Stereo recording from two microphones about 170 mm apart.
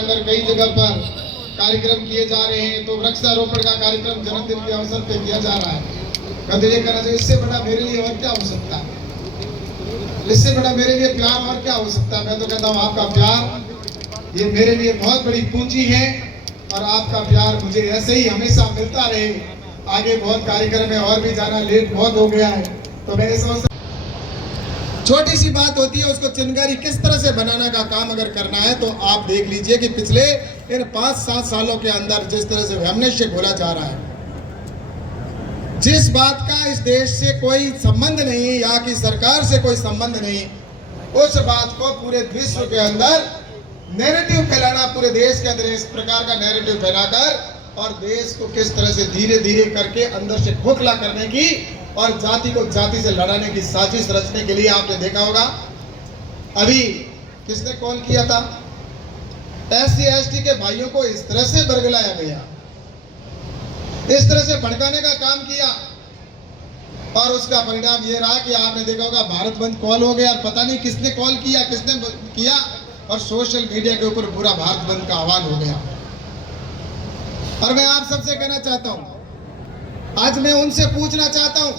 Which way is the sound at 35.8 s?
55° right (ahead or behind).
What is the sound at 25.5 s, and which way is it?
A man's voice, 55° right (ahead or behind).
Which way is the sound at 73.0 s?
40° right (ahead or behind).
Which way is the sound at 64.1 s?
45° right (ahead or behind).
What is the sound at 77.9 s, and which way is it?
Speech, 45° right (ahead or behind).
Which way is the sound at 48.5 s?
45° right (ahead or behind).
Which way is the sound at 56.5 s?
45° right (ahead or behind).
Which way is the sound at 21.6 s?
20° right (ahead or behind).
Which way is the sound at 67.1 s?
45° right (ahead or behind).